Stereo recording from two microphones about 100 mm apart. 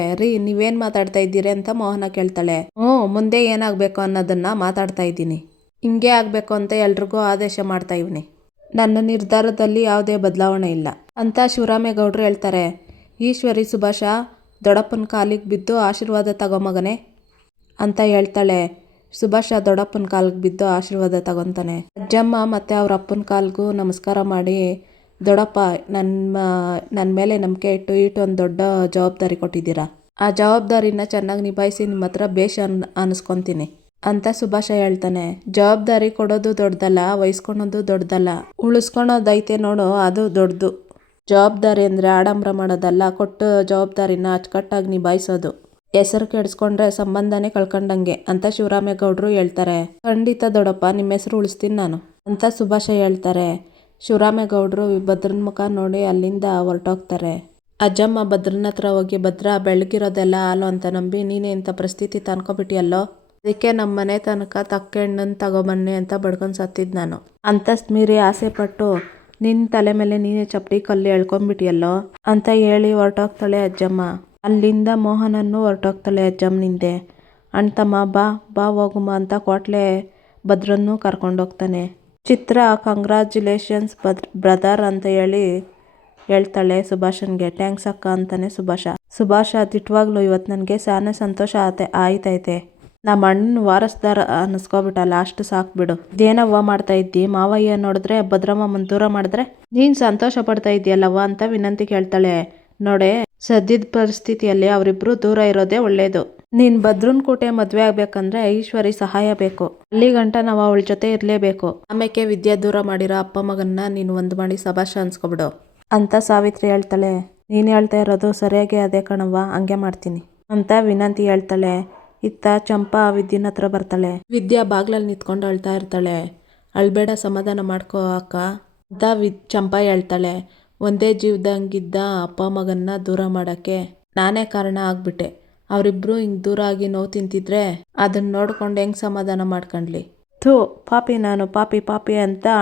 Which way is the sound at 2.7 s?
30° left (ahead or behind).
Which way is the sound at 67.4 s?
25° left (ahead or behind).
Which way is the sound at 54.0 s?
45° left (ahead or behind).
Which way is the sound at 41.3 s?
45° left (ahead or behind).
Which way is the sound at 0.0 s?
40° left (ahead or behind).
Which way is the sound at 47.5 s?
50° left (ahead or behind).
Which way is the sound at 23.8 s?
45° left (ahead or behind).